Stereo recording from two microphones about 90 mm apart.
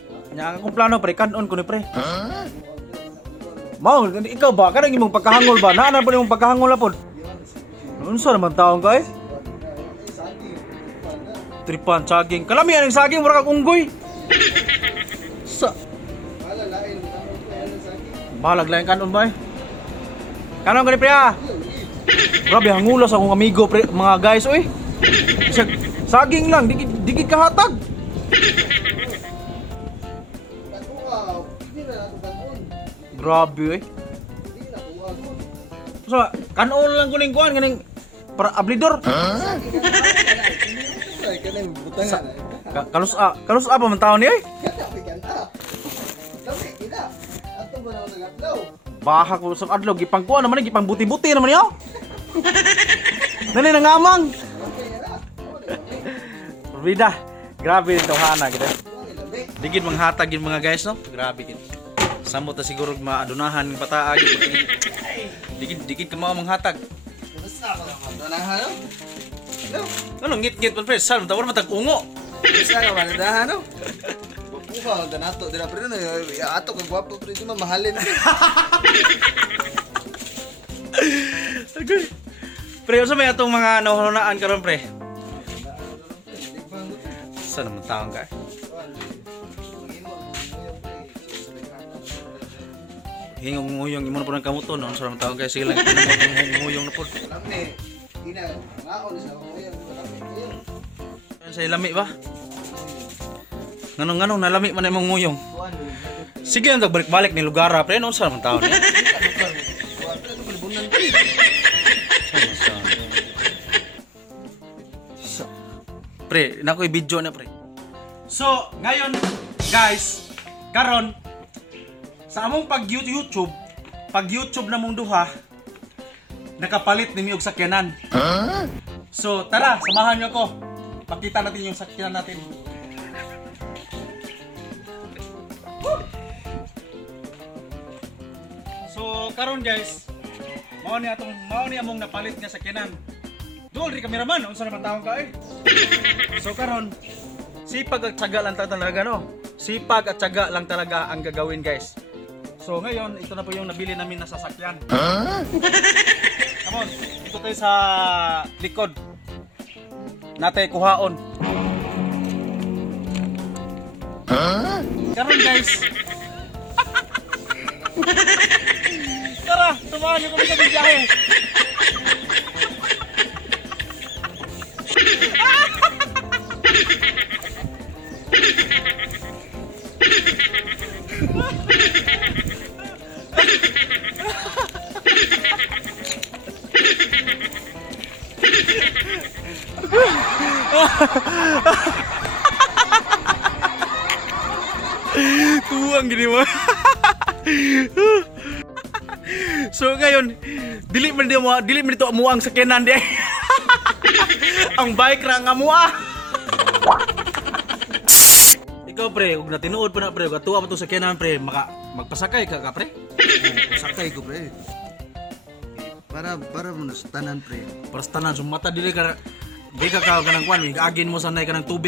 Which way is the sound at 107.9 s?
10° right (ahead or behind).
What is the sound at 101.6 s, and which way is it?
Speech, 40° right (ahead or behind).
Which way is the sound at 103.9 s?
35° right (ahead or behind).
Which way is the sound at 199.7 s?
10° right (ahead or behind).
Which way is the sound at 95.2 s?
5° right (ahead or behind).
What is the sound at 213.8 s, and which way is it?
Speech, 20° right (ahead or behind).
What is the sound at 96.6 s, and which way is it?
Speech, 35° right (ahead or behind).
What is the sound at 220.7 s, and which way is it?
Speech, 35° left (ahead or behind).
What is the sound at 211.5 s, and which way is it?
Speech, 50° left (ahead or behind).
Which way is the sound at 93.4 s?
5° right (ahead or behind).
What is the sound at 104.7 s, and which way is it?
A man's voice, 55° right (ahead or behind).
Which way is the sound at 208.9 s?
35° left (ahead or behind).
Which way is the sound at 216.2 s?
55° right (ahead or behind).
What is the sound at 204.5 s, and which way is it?
Music, 5° right (ahead or behind).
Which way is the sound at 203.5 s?
Centre (ahead or behind).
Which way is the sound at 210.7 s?
30° left (ahead or behind).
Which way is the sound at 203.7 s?
5° right (ahead or behind).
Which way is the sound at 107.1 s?
20° right (ahead or behind).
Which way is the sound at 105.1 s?
40° right (ahead or behind).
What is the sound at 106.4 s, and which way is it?
Speech, 50° right (ahead or behind).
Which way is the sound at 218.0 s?
40° left (ahead or behind).